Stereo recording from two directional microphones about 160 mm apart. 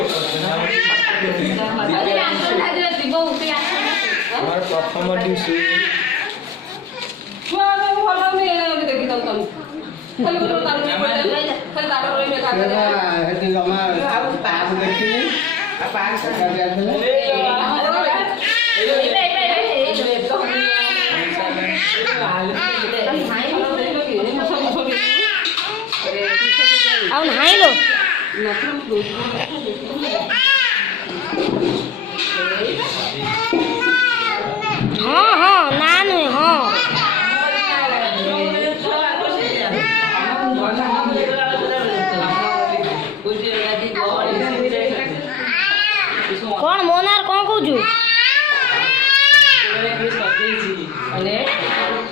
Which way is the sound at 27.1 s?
5° right (ahead or behind).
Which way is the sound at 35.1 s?
Centre (ahead or behind).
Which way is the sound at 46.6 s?
5° right (ahead or behind).